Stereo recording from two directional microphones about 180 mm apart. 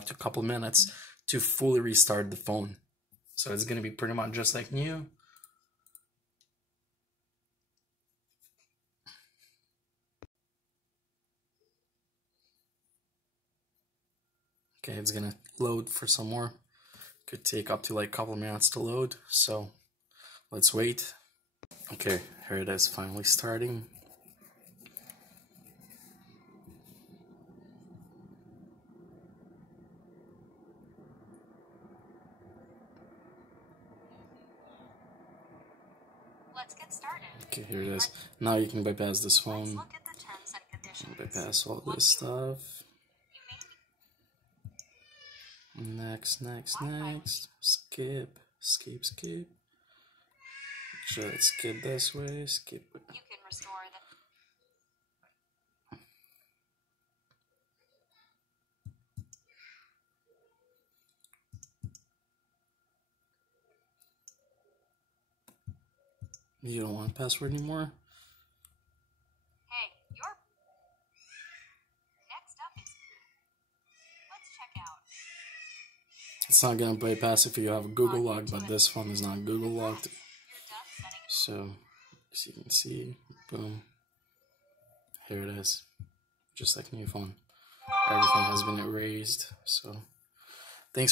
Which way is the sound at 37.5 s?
25° right (ahead or behind).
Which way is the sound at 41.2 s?
25° right (ahead or behind).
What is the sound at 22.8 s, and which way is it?
Speech, 20° right (ahead or behind).